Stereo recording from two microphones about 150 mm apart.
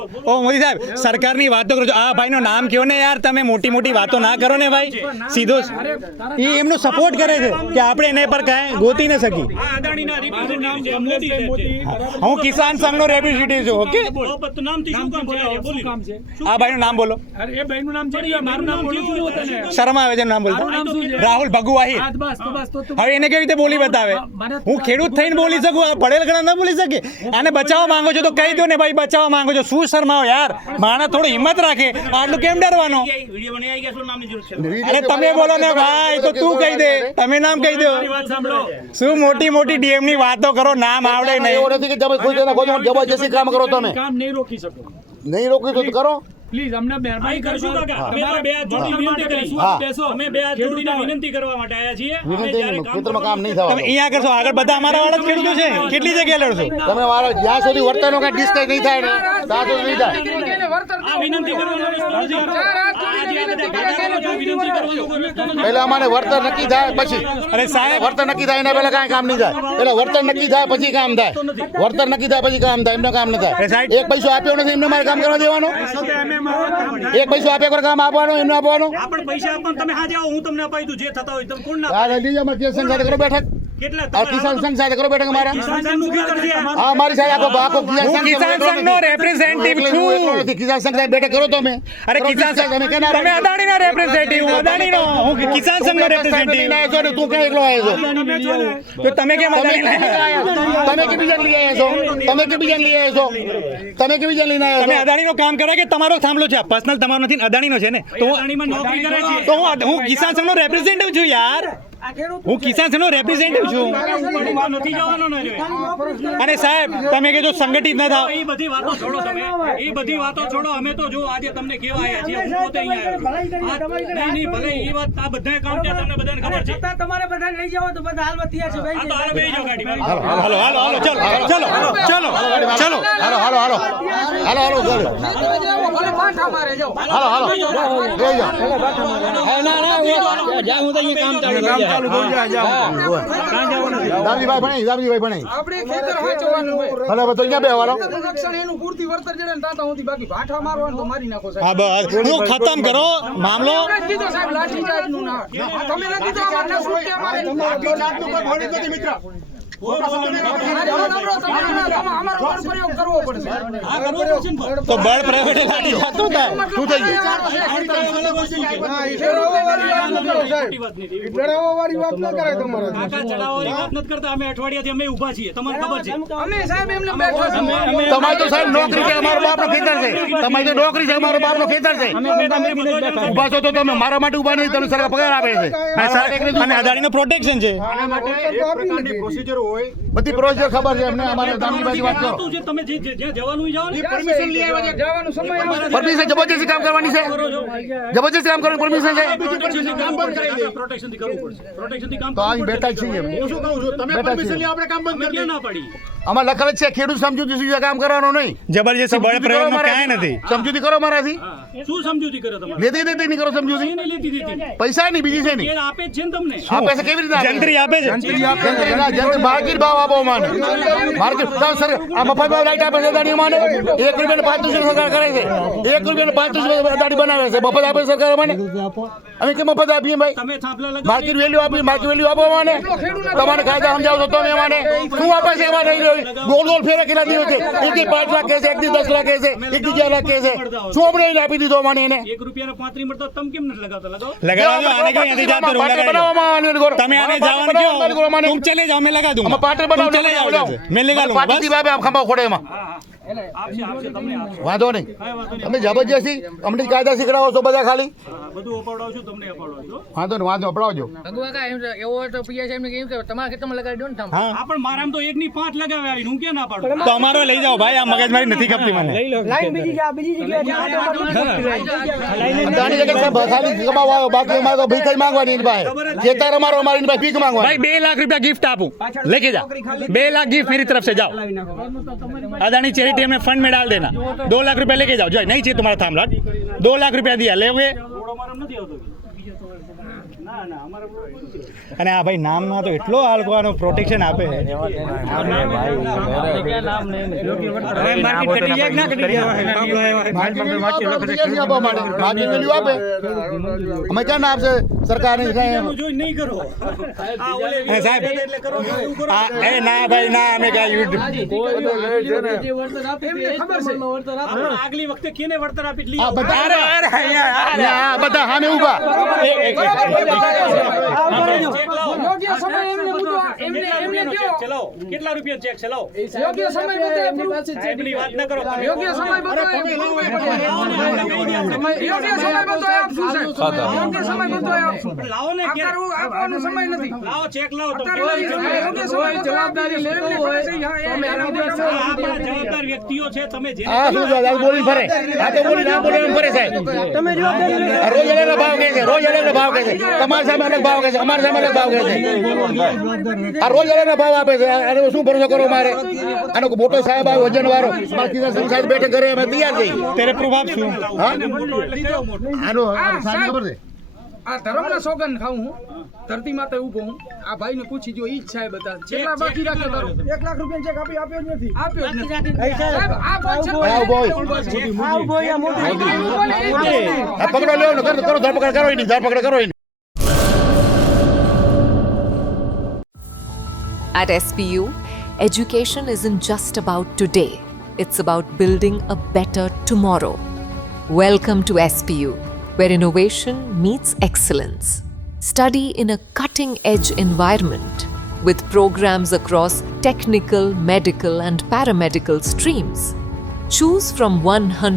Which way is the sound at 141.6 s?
15° right (ahead or behind).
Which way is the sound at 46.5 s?
50° right (ahead or behind).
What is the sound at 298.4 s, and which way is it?
Speech, 90° right.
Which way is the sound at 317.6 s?
5° left (ahead or behind).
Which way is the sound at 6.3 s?
30° right (ahead or behind).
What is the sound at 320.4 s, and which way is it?
Speech, 15° right (ahead or behind).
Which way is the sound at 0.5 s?
45° right (ahead or behind).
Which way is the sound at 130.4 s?
45° right (ahead or behind).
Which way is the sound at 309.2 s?
90° right.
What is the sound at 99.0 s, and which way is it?
A man's voice, 75° right (ahead or behind).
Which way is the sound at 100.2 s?
20° right (ahead or behind).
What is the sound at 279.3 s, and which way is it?
A man's voice, 80° right.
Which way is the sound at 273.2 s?
20° right (ahead or behind).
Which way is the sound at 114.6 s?
30° right (ahead or behind).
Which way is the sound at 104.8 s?
55° right (ahead or behind).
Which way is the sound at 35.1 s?
50° right (ahead or behind).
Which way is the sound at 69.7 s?
30° right (ahead or behind).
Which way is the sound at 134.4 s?
10° right (ahead or behind).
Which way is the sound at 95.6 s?
65° right (ahead or behind).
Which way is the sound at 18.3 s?
45° right (ahead or behind).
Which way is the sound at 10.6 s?
45° right (ahead or behind).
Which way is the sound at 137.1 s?
Centre (ahead or behind).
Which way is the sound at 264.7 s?
30° right (ahead or behind).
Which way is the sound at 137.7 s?
20° right (ahead or behind).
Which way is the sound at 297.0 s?
30° right (ahead or behind).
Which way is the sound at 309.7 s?
80° right.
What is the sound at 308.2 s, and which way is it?
A man's voice, 20° right (ahead or behind).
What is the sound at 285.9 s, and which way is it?
A man's voice, 75° right (ahead or behind).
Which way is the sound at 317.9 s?
10° right (ahead or behind).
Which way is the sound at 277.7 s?
90° right.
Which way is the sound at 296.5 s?
Centre (ahead or behind).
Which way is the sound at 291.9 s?
70° right (ahead or behind).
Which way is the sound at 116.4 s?
55° right (ahead or behind).